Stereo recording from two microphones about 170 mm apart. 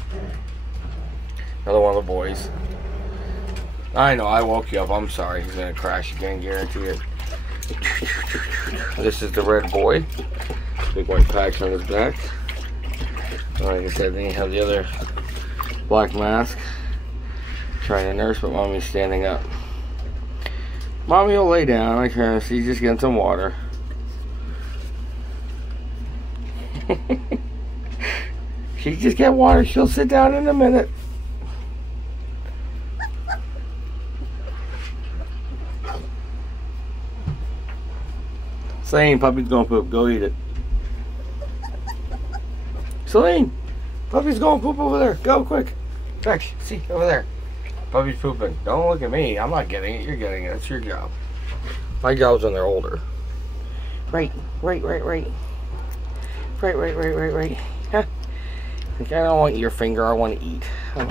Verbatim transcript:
Another one of the boys. I know, I woke you up. I'm sorry. He's going to crash again, guarantee it. This is the red boy. Big white patch on his back. Like I said, then you have the other black mask. Trying to nurse, but mommy's standing up. Mommy will lay down. I can't see. She's just getting some water. She just get water. She'll sit down in a minute. Celine, puppy's gonna poop. Go eat it. Celine, puppy's gonna poop over there. Go quick. Fetch. See over there. Puppy's pooping. Don't look at me. I'm not getting it. You're getting it. It's your job. My job's when they're older. Right, right, right, right. Right, right, right, right, right. Huh? I don't want your finger. I want to eat.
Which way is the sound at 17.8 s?
5° left (ahead or behind).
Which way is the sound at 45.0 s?
40° left (ahead or behind).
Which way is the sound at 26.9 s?
5° left (ahead or behind).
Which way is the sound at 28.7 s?
5° left (ahead or behind).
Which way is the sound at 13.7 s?
20° right (ahead or behind).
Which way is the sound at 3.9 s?
Centre (ahead or behind).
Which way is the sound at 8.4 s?
5° left (ahead or behind).